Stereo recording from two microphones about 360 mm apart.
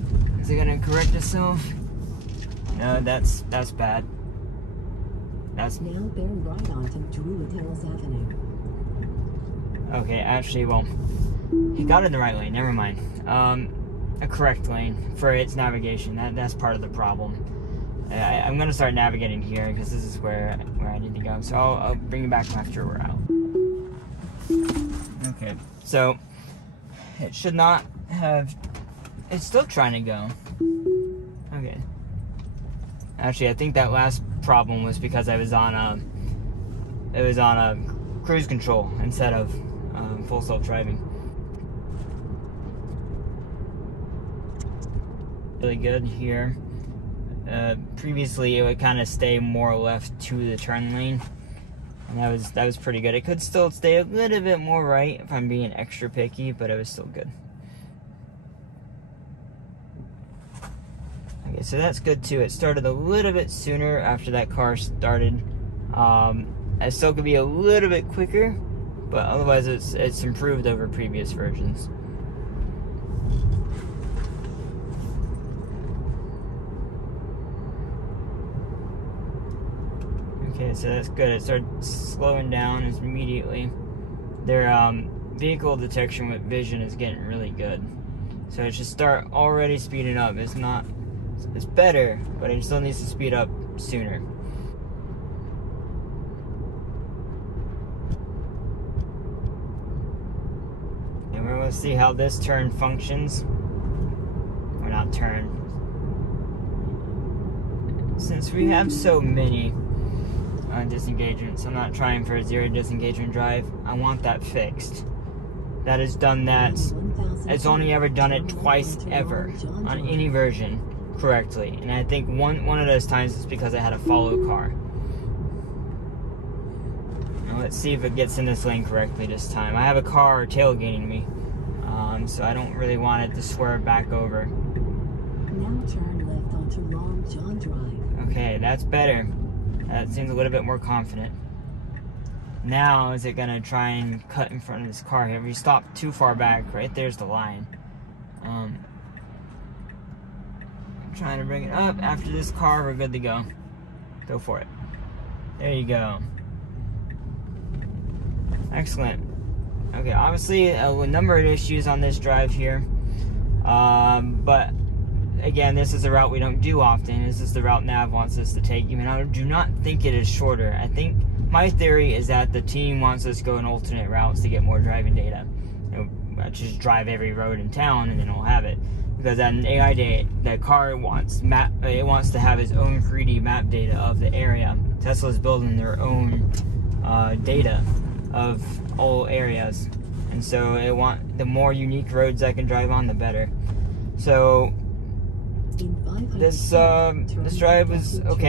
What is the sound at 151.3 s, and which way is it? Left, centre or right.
Speech, right.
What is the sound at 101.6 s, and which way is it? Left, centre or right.
Speech, right.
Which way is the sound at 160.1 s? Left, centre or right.
Right.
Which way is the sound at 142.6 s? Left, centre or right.
Right.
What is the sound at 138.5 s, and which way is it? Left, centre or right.
Speech, right.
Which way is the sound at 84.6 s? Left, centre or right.
Right.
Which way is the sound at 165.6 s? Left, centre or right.
Right.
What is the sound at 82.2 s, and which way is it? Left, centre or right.
Speech, right.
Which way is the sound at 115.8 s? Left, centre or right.
Right.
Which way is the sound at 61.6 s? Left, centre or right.
Right.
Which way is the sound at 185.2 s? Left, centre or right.
Right.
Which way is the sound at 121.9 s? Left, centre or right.
Right.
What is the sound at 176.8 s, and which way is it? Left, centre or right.
Speech, right.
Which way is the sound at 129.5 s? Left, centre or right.
Right.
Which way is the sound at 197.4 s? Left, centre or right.
Right.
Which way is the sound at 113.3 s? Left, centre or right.
Right.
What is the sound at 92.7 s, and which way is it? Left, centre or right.
Speech, right.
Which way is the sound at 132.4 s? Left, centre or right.
Right.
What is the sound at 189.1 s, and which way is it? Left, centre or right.
Speech, right.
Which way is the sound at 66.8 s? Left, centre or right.
Right.